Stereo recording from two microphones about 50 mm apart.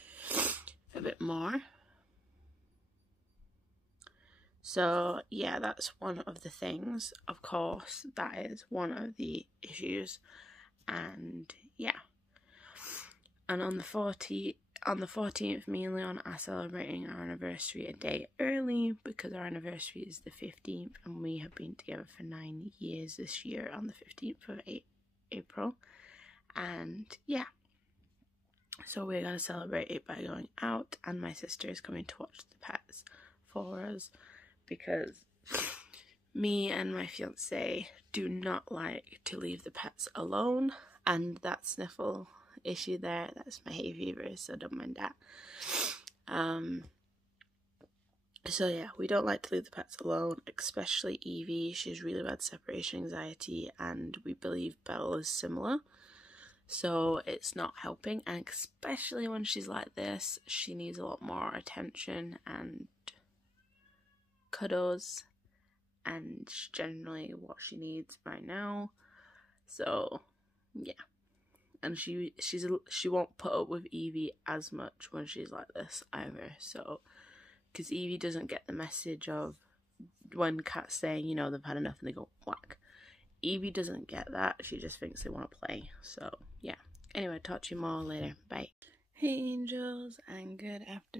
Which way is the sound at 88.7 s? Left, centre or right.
Right.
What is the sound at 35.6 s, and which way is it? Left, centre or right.
Speech, right.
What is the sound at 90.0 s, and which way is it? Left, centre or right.
Speech, right.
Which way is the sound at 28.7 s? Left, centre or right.
Right.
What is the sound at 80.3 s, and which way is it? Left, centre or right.
Speech, centre.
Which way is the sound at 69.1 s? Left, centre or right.
Centre.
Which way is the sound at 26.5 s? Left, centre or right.
Centre.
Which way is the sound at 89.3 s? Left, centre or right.
Right.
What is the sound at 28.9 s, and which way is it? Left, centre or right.
Speech, right.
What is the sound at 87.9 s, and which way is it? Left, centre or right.
Speech, centre.